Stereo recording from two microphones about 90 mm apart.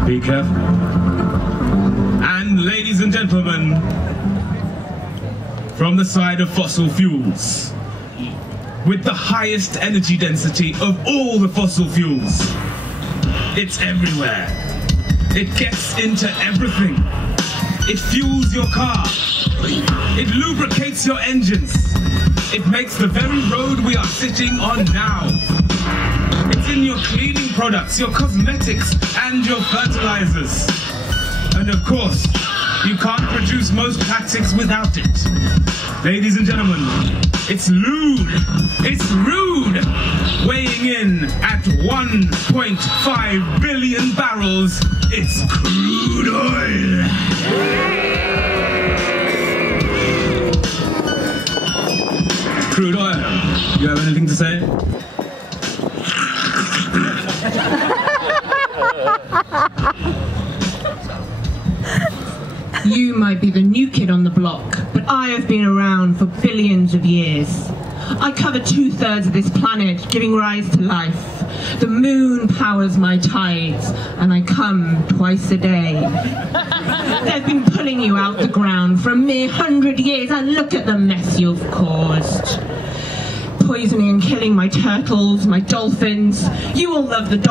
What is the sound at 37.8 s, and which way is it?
Speech, centre (ahead or behind).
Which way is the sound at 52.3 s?
20° left (ahead or behind).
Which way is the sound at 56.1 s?
20° left (ahead or behind).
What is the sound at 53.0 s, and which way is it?
A man's voice, 25° left (ahead or behind).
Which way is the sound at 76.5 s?
55° left (ahead or behind).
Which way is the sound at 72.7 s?
10° left (ahead or behind).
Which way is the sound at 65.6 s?
15° left (ahead or behind).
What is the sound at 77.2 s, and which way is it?
Speech, 10° left (ahead or behind).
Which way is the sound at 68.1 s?
10° left (ahead or behind).